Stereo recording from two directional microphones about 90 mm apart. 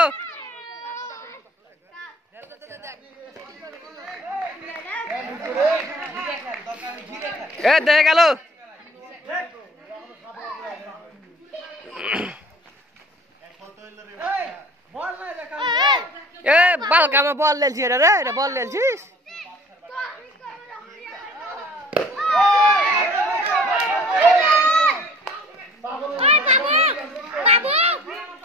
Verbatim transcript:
এ দেখে গেল এ বালকামে বল লেলছি রে রে বল লেলছিস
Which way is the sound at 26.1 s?
90° right.